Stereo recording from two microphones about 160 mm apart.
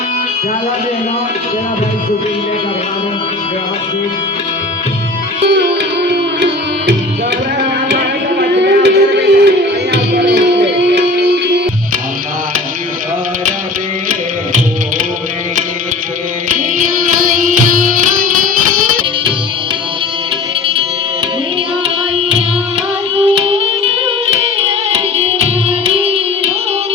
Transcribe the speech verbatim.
Salah beno, salah bhai shooting le karwano व्यवस्थित. Sabra hamaare to bachne aapne ayya karo hamare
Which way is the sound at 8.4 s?
90° right.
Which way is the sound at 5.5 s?
90° right.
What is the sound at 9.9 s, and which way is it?
Music, 90° right.